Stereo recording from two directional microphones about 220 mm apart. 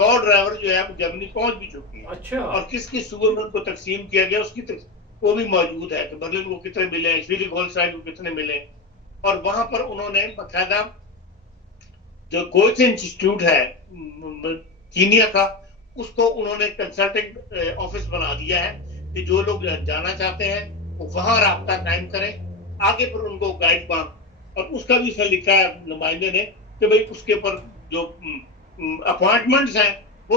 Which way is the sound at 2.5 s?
55° left (ahead or behind).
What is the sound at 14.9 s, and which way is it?
Speech, 55° left (ahead or behind).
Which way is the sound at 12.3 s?
55° left (ahead or behind).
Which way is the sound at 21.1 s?
55° left (ahead or behind).